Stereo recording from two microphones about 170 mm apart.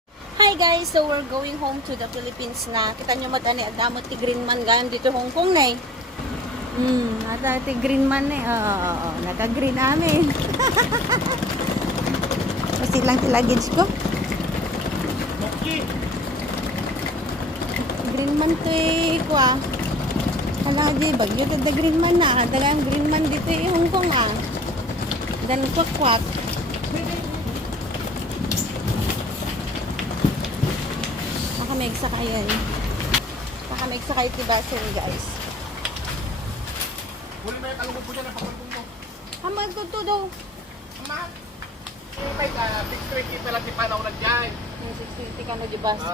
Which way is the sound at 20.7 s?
25° right (ahead or behind).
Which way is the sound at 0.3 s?
20° right (ahead or behind).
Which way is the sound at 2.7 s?
25° right (ahead or behind).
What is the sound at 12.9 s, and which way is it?
Speech, 15° right (ahead or behind).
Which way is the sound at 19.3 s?
25° right (ahead or behind).